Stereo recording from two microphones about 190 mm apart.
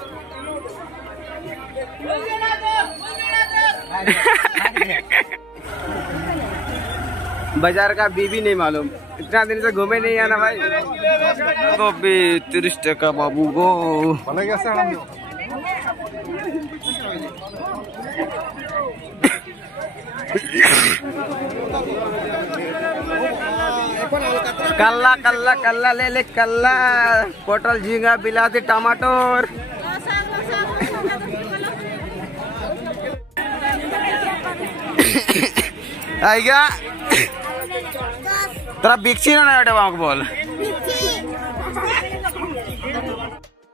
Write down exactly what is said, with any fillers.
बाजार का बीबी नहीं मालूम, इतना दिन से घूमे नहीं आना भाई। गोभी तीस टका बाबू गो। कल्ला कल्ला कल्ला ले ले कल्ला, पोटल झींगा बिलाती टमाटर। आएगा तेरा बिक्सी ना बेटा वहाँ को बोल।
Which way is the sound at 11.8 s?
5° left (ahead or behind).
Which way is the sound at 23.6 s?
40° right (ahead or behind).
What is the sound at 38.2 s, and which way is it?
Music, 25° left (ahead or behind).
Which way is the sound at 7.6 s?
5° right (ahead or behind).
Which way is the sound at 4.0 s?
5° left (ahead or behind).